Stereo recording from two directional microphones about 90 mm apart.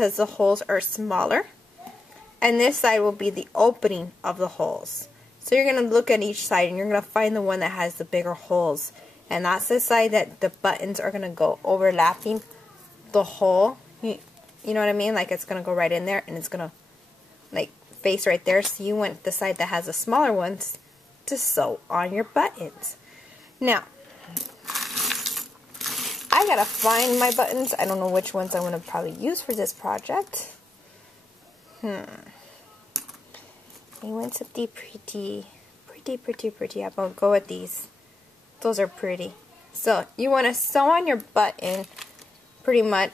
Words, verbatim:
because the holes are smaller. And this side will be the opening of the holes. So you're going to look at each side and you're going to find the one that has the bigger holes. And that's the side that the buttons are going to go overlapping the hole. You, you know what I mean? Like it's going to go right in there and it's going to like face right there. So you want the side that has the smaller ones to sew on your buttons. Now, I gotta find my buttons. I don't know which ones I'm gonna probably use for this project. Hmm. I want something pretty, pretty, pretty, pretty. I'm gonna go with these. Those are pretty. So you want to sew on your button pretty much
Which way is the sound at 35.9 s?
Centre (ahead or behind).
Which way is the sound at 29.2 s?
20° left (ahead or behind).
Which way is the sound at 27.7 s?
Centre (ahead or behind).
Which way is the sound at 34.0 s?
20° left (ahead or behind).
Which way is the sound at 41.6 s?
Centre (ahead or behind).